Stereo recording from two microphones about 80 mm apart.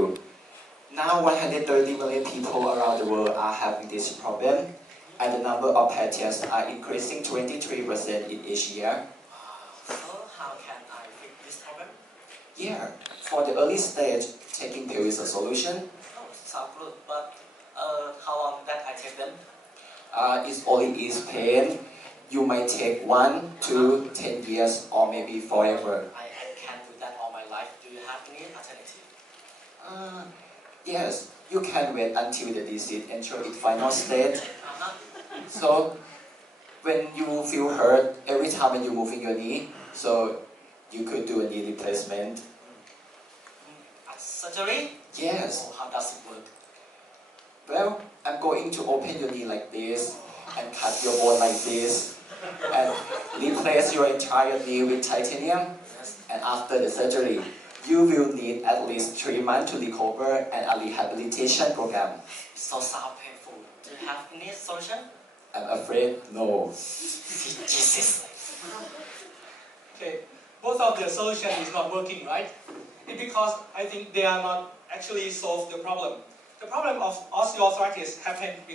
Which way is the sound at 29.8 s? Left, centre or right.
Right.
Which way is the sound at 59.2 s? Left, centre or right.
Centre.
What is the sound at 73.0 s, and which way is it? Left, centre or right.
A man's voice, centre.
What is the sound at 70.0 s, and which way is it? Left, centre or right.
A man's voice, centre.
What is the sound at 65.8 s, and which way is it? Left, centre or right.
A man's voice, centre.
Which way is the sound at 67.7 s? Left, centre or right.
Centre.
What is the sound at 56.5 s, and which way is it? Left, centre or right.
A man's voice, centre.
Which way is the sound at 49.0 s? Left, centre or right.
Centre.